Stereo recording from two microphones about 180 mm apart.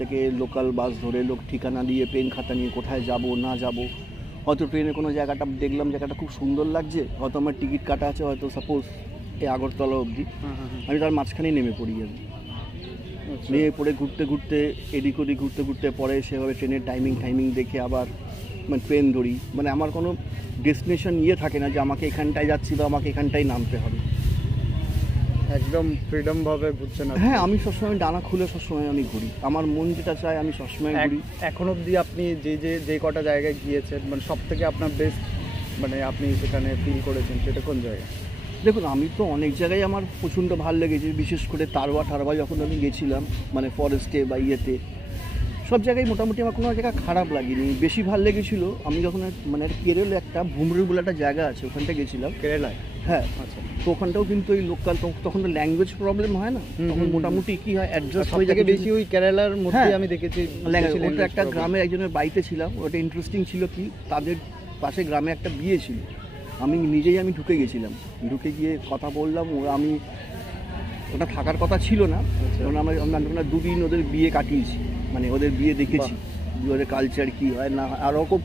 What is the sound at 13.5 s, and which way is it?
Speech, 10° right (ahead or behind).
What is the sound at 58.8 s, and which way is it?
Speech, 5° right (ahead or behind).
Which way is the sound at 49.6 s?
20° right (ahead or behind).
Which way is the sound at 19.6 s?
10° right (ahead or behind).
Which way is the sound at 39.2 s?
5° right (ahead or behind).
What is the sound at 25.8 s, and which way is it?
Speech, 5° right (ahead or behind).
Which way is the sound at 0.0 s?
10° right (ahead or behind).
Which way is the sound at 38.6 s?
10° right (ahead or behind).